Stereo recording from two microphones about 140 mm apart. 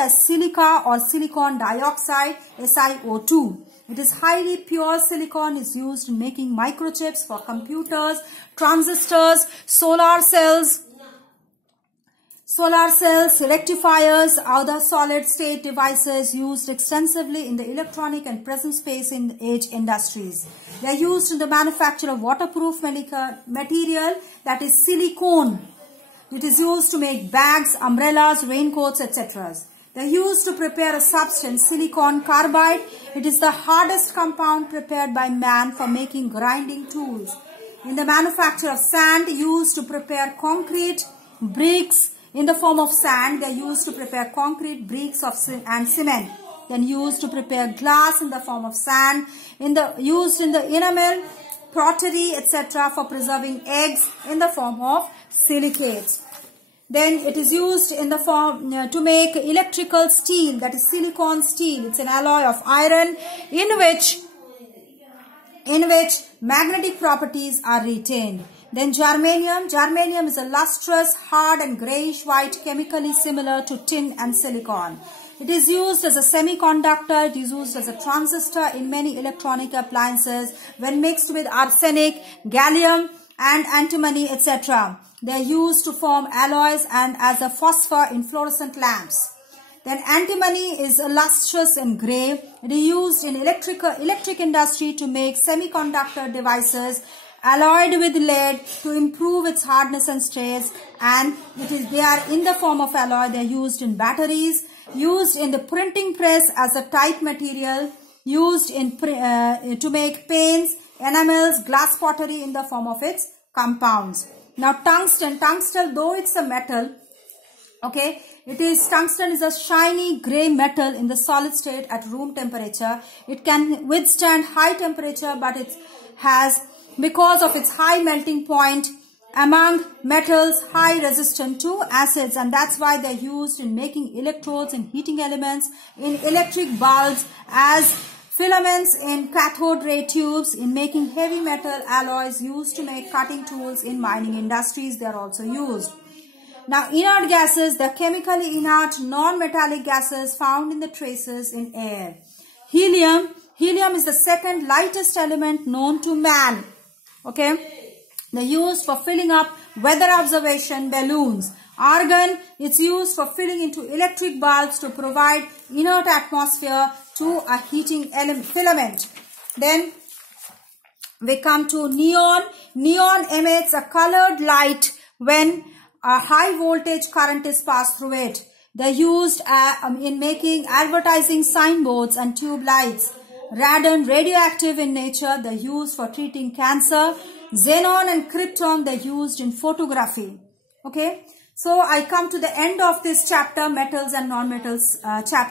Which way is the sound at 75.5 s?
30° left (ahead or behind).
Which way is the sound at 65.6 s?
25° left (ahead or behind).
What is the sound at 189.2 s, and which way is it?
A woman's voice, 35° left (ahead or behind).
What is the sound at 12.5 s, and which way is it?
A woman's voice, 20° left (ahead or behind).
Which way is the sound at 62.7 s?
25° left (ahead or behind).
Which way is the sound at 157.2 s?
10° left (ahead or behind).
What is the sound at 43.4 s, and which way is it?
A woman's voice, 20° left (ahead or behind).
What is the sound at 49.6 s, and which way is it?
A woman's voice, 30° left (ahead or behind).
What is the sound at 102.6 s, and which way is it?
A woman's voice, 40° left (ahead or behind).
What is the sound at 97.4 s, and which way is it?
A woman's voice, 35° left (ahead or behind).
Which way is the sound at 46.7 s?
35° left (ahead or behind).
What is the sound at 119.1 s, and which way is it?
A woman's voice, 25° left (ahead or behind).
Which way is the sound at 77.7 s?
20° left (ahead or behind).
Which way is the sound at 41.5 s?
35° left (ahead or behind).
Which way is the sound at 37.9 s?
20° left (ahead or behind).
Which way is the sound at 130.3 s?
20° left (ahead or behind).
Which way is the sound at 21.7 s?
30° left (ahead or behind).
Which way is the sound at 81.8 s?
Centre (ahead or behind).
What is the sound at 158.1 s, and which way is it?
A woman's voice, 30° left (ahead or behind).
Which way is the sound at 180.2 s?
25° left (ahead or behind).